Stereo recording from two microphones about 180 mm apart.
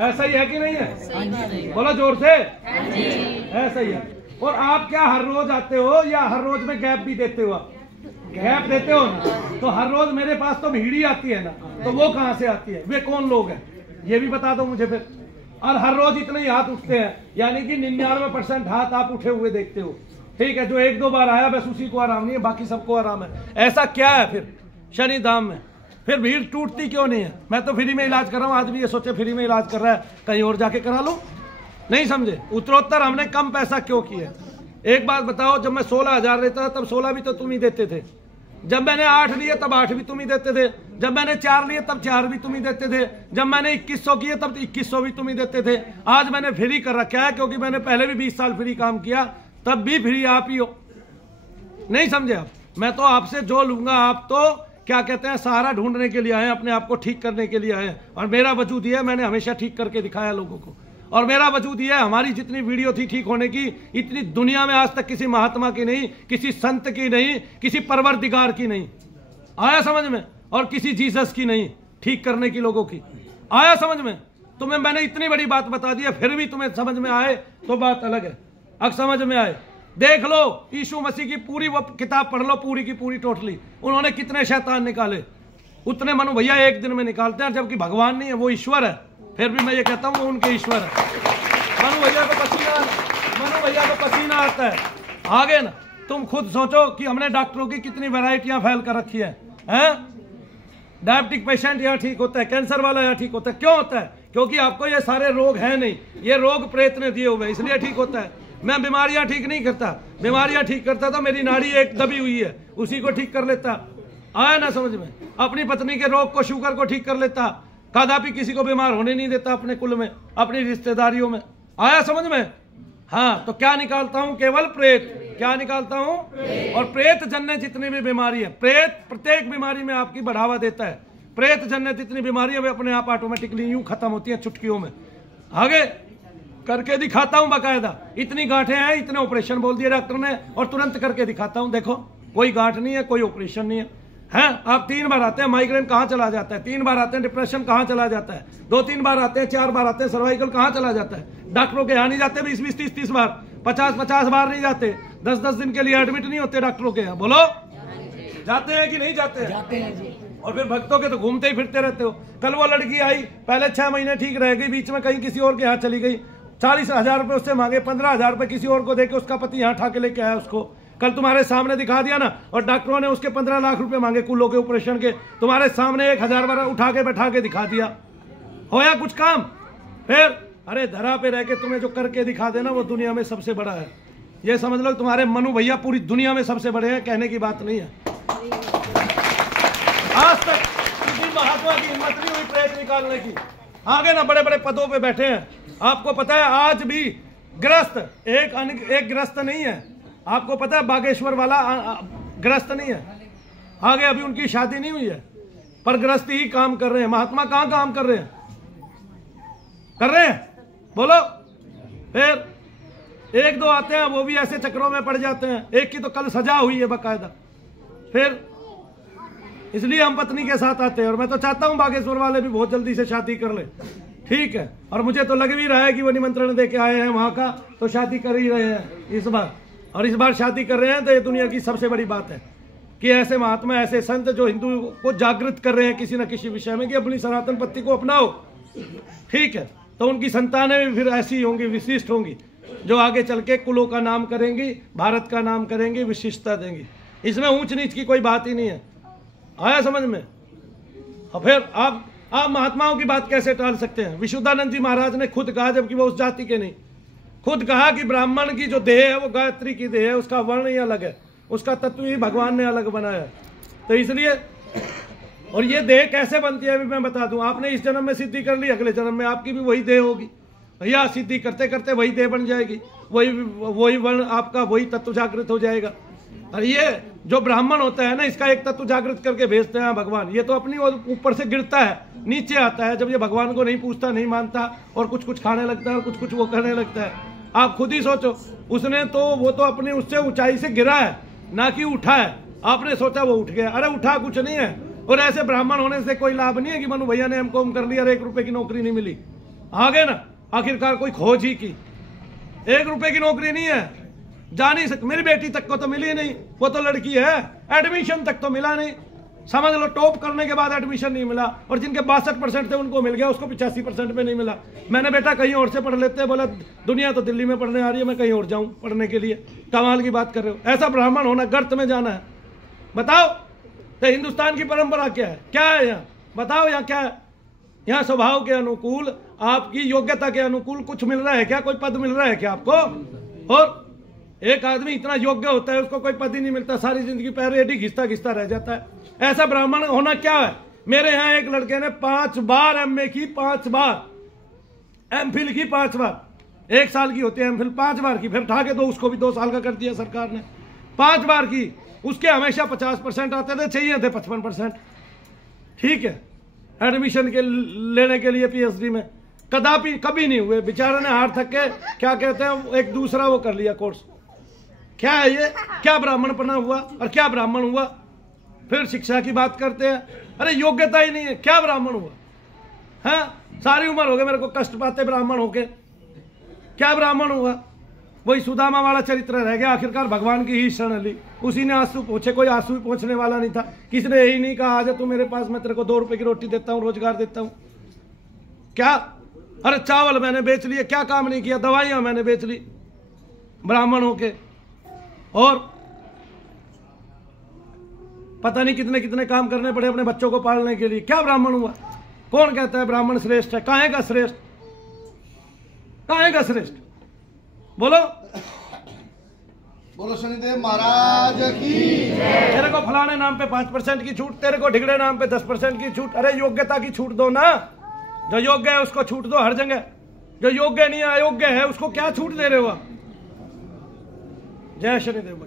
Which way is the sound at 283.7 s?
5° left (ahead or behind).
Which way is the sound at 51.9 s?
5° left (ahead or behind).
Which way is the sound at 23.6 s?
10° left (ahead or behind).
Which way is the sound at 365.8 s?
5° left (ahead or behind).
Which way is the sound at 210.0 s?
10° left (ahead or behind).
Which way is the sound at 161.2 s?
Centre (ahead or behind).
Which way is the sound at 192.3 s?
30° right (ahead or behind).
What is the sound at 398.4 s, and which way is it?
A man's voice, 10° left (ahead or behind).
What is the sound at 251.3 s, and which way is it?
A man's voice, 5° left (ahead or behind).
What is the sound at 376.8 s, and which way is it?
A man's voice, 10° left (ahead or behind).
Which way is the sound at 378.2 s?
10° left (ahead or behind).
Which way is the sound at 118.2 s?
5° left (ahead or behind).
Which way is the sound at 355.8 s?
10° left (ahead or behind).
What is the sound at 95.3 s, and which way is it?
A man's voice, centre (ahead or behind).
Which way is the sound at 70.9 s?
5° left (ahead or behind).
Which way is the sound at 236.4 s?
10° left (ahead or behind).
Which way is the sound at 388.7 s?
Centre (ahead or behind).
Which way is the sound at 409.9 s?
25° left (ahead or behind).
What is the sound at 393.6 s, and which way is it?
A man's voice, 5° left (ahead or behind).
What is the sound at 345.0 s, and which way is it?
A man's voice, 10° left (ahead or behind).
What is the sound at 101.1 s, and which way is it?
A man's voice, 10° left (ahead or behind).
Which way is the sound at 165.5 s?
10° left (ahead or behind).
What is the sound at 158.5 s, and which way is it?
A man's voice, 15° right (ahead or behind).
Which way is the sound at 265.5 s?
10° left (ahead or behind).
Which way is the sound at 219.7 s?
10° left (ahead or behind).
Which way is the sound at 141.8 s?
5° left (ahead or behind).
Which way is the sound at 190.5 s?
20° right (ahead or behind).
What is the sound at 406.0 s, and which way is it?
A man's voice, 10° left (ahead or behind).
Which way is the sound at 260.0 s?
10° left (ahead or behind).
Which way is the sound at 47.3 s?
10° left (ahead or behind).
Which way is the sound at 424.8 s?
10° left (ahead or behind).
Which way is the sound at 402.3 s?
10° left (ahead or behind).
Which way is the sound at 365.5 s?
20° right (ahead or behind).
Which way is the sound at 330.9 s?
5° left (ahead or behind).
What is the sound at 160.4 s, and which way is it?
A man's voice, 10° right (ahead or behind).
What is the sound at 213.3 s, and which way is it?
A man's voice, 10° left (ahead or behind).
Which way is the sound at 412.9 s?
10° right (ahead or behind).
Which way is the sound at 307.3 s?
5° left (ahead or behind).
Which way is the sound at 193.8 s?
15° right (ahead or behind).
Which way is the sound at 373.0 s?
5° left (ahead or behind).